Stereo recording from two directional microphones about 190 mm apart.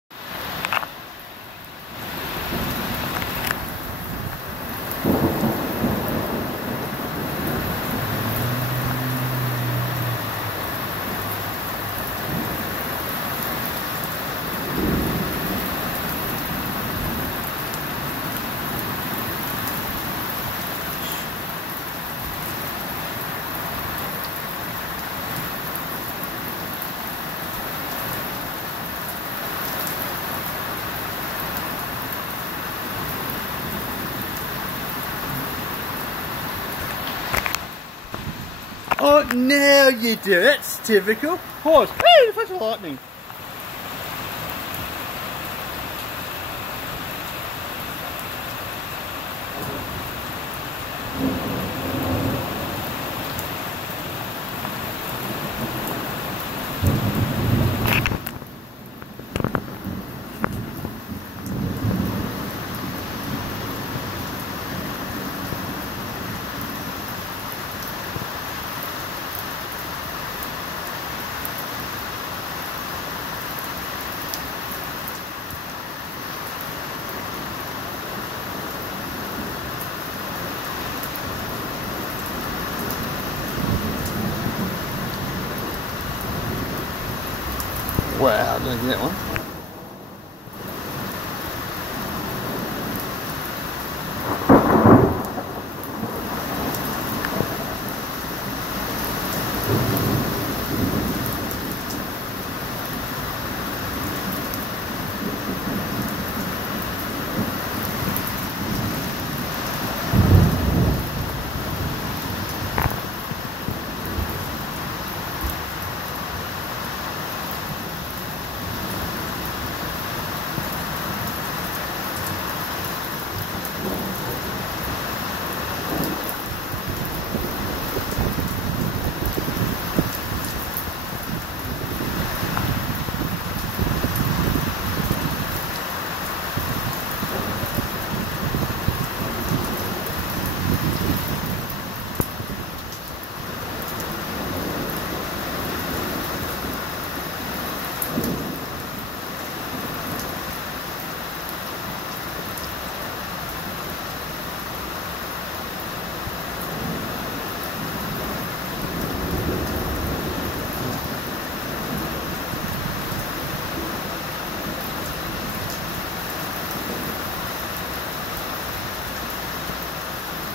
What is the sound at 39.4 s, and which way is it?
Speech, 20° left (ahead or behind).